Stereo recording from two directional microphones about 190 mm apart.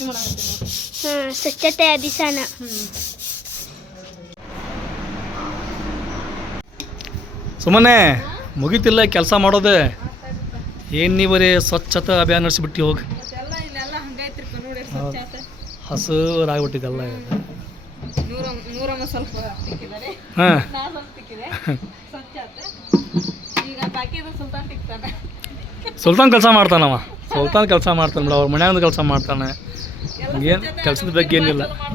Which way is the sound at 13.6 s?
65° right (ahead or behind).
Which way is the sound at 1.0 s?
5° right (ahead or behind).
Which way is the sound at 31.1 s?
5° right (ahead or behind).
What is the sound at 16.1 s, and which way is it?
Speech, 5° right (ahead or behind).